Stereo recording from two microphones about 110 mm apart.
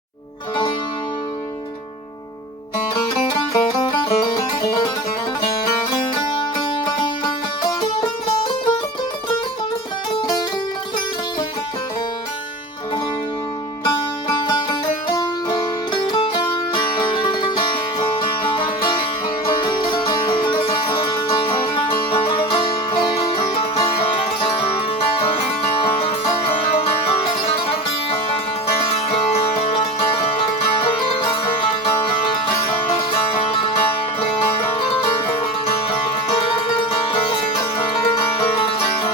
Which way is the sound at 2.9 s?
45° left (ahead or behind).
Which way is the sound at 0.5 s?
50° left (ahead or behind).